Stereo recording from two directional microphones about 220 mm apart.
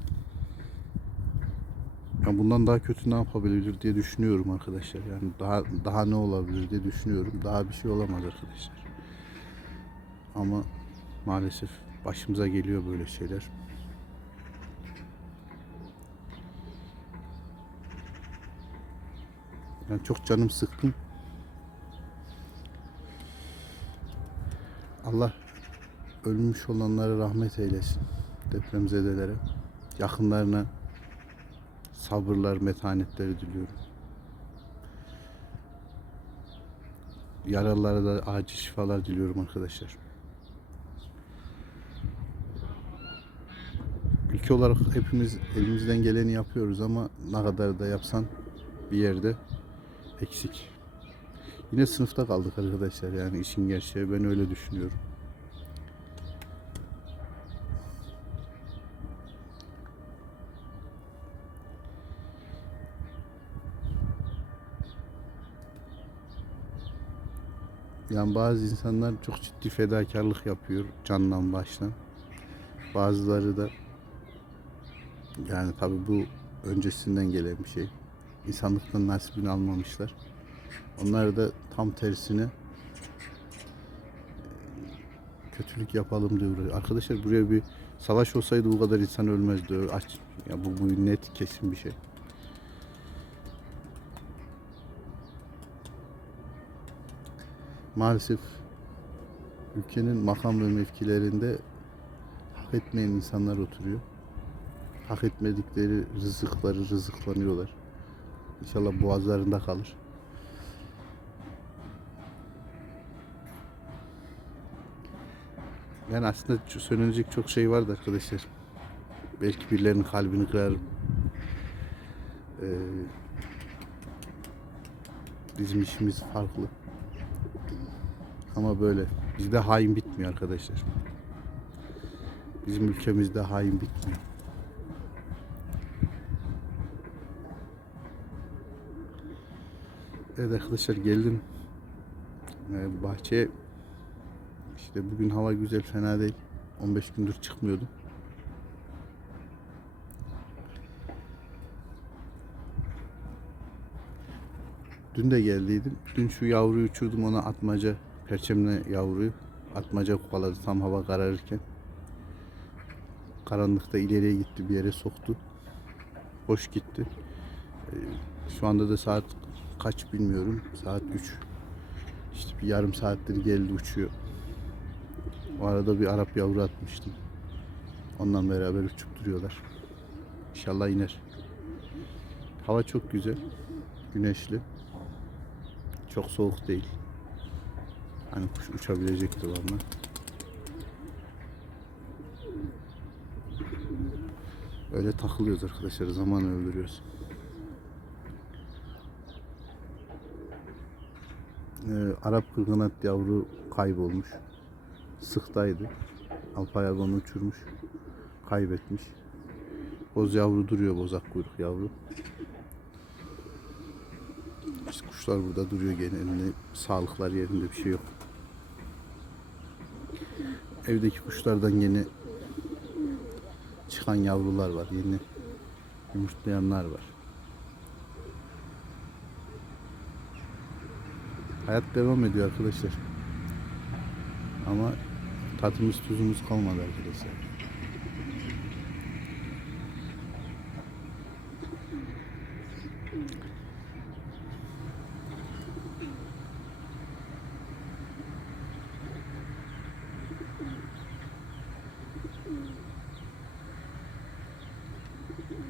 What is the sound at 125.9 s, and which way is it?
Speech, 15° right (ahead or behind).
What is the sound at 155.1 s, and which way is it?
Speech, 15° right (ahead or behind).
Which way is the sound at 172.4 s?
15° right (ahead or behind).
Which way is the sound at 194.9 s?
10° right (ahead or behind).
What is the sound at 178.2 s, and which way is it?
Speech, 15° right (ahead or behind).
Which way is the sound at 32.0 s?
10° right (ahead or behind).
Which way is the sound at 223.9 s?
15° right (ahead or behind).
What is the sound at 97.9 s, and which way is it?
Speech, 15° right (ahead or behind).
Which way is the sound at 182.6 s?
10° right (ahead or behind).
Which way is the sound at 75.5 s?
15° right (ahead or behind).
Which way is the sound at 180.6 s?
5° right (ahead or behind).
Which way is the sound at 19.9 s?
15° right (ahead or behind).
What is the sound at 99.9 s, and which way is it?
Speech, 20° right (ahead or behind).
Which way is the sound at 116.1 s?
10° right (ahead or behind).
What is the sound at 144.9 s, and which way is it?
Speech, 10° right (ahead or behind).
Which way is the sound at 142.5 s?
10° right (ahead or behind).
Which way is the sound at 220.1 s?
10° right (ahead or behind).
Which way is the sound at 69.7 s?
10° right (ahead or behind).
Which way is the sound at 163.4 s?
10° right (ahead or behind).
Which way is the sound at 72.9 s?
15° right (ahead or behind).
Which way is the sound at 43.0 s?
55° right (ahead or behind).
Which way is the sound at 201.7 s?
15° right (ahead or behind).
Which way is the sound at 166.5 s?
10° right (ahead or behind).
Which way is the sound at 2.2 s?
10° right (ahead or behind).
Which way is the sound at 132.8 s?
10° right (ahead or behind).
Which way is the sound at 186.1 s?
10° right (ahead or behind).